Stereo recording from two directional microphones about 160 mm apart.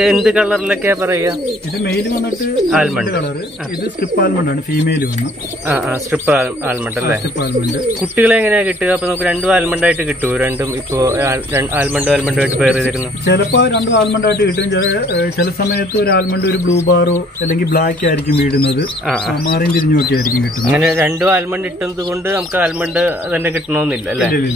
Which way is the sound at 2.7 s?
5° right (ahead or behind).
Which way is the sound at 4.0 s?
80° left.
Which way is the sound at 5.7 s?
10° right (ahead or behind).